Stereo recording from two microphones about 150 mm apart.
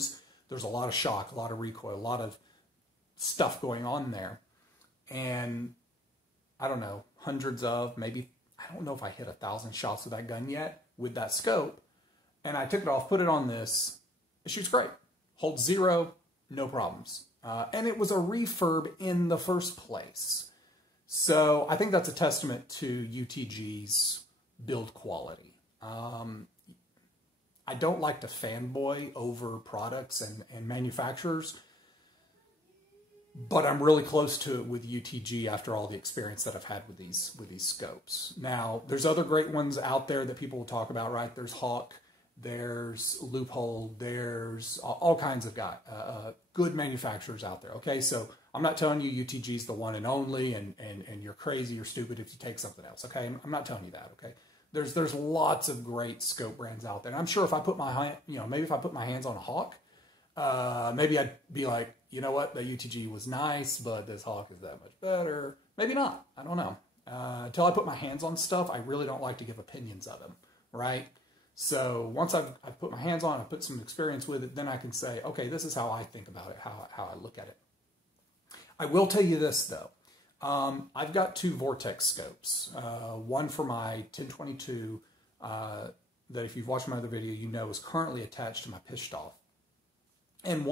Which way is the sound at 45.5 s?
25° left (ahead or behind).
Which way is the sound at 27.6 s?
30° left (ahead or behind).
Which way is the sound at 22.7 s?
25° left (ahead or behind).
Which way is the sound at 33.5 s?
25° left (ahead or behind).